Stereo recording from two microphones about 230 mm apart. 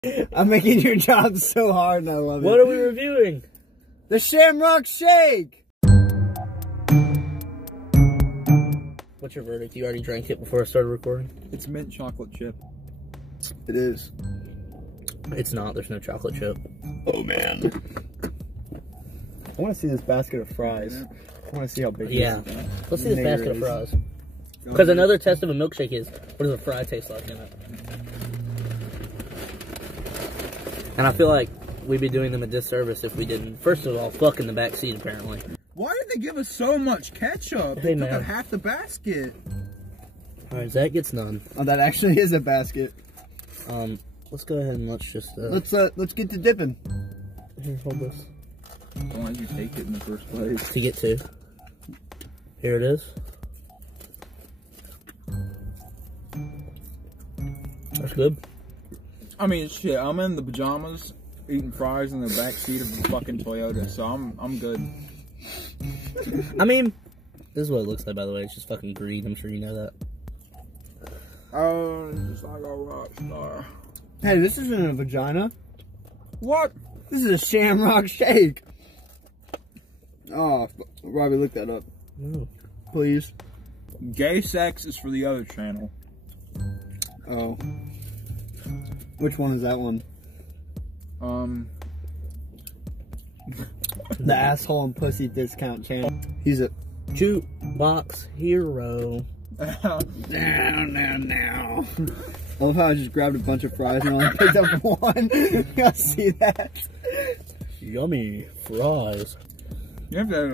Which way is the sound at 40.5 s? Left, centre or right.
Centre.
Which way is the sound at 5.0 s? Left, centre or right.
Centre.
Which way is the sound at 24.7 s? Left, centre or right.
Centre.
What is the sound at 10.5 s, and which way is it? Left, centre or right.
Speech, centre.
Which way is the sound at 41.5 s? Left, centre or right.
Centre.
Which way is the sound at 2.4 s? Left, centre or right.
Centre.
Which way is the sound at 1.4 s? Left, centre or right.
Centre.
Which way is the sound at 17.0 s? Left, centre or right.
Centre.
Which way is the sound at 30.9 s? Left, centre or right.
Centre.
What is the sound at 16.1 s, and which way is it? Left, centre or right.
Speech, centre.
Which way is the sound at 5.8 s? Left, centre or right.
Centre.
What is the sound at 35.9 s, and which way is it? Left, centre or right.
Speech, left.